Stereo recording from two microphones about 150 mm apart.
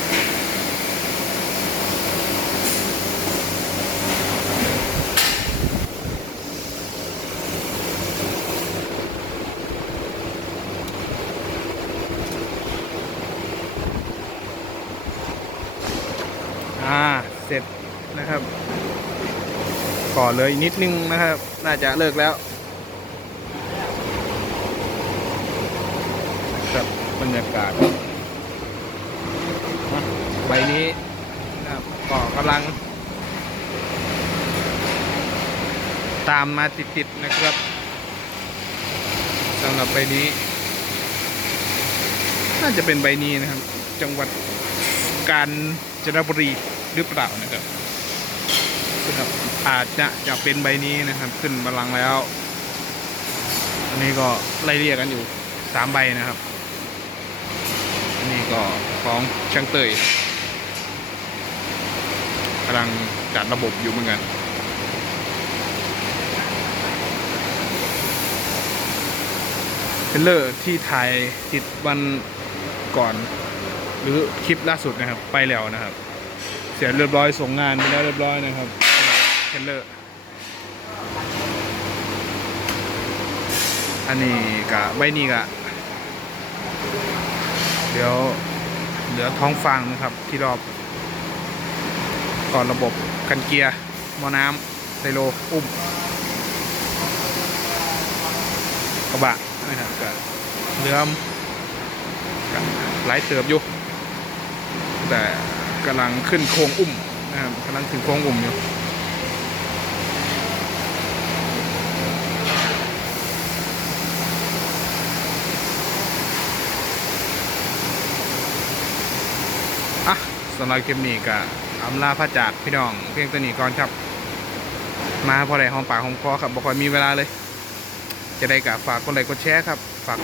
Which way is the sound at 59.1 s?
15° right (ahead or behind).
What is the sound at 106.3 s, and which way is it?
Speech, 5° right (ahead or behind).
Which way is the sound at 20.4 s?
20° right (ahead or behind).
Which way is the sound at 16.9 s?
10° right (ahead or behind).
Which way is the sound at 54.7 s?
5° right (ahead or behind).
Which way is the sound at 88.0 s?
5° right (ahead or behind).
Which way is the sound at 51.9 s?
5° right (ahead or behind).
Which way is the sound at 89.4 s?
Centre (ahead or behind).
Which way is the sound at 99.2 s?
25° right (ahead or behind).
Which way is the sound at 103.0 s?
Centre (ahead or behind).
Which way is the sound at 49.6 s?
15° right (ahead or behind).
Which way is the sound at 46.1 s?
15° right (ahead or behind).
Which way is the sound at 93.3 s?
10° right (ahead or behind).